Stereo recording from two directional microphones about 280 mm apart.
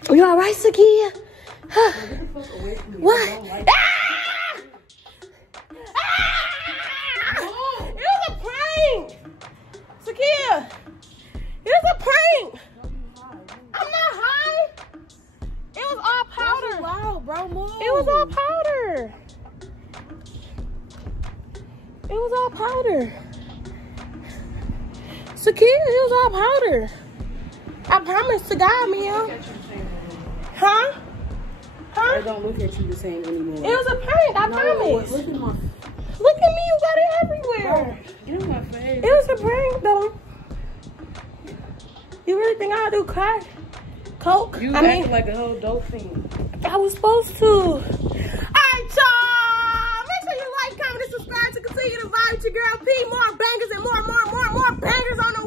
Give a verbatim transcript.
Are you alright, Sakia? Huh. What? Like ah! Ah! No. It was a prank! Sakia! It was a prank! I'm not high! It was all powder! Wow, bro, move! It was all powder! It was all powder! Sakia, it was all powder! I promise to God, man. Huh? Huh? I don't look at you the same anymore. It was a prank, I no, promise. Look at my... Look at me, you got it everywhere. Get in my face. It was a prank, though. You really think I'll do crack? Coke? You I mean, like a whole dope fiend. I was supposed to. Alright, y'all. Make sure you like, comment, and subscribe to continue to vibe with your girl P. More bangers and more, more, more, more bangers on the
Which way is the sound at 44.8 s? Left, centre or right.
Right.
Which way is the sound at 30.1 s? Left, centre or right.
Centre.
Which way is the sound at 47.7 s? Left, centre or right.
Centre.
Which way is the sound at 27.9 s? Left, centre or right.
Centre.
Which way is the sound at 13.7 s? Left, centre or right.
Centre.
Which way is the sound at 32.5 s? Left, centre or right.
Centre.